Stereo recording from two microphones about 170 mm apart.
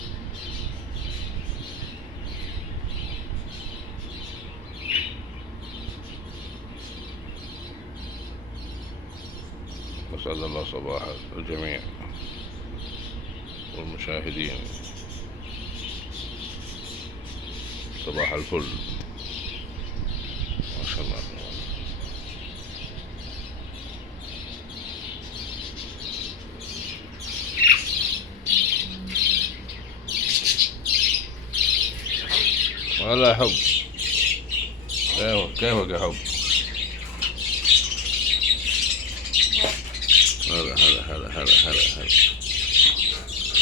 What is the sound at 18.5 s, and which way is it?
Speech, 10° right (ahead or behind).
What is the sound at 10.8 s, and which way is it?
Speech, 5° right (ahead or behind).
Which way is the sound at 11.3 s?
20° right (ahead or behind).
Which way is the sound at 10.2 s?
15° right (ahead or behind).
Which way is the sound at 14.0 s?
15° right (ahead or behind).